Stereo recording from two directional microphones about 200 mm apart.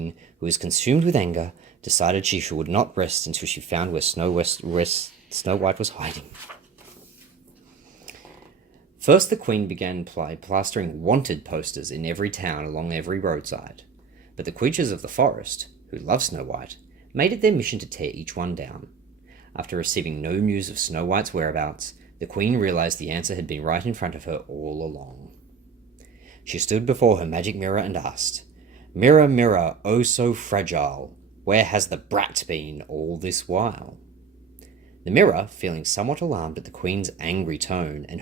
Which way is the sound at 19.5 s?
45° right (ahead or behind).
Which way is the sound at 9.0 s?
45° right (ahead or behind).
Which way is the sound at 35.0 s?
40° right (ahead or behind).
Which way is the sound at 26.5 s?
35° right (ahead or behind).